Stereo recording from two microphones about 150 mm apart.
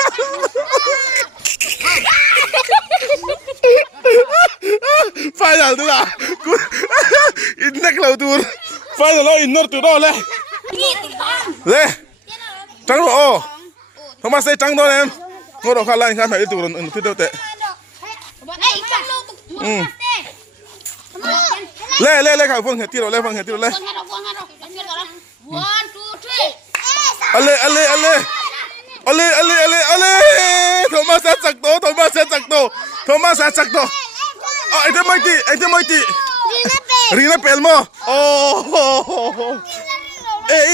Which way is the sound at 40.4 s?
30° left (ahead or behind).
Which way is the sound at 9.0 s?
45° left (ahead or behind).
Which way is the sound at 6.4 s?
20° left (ahead or behind).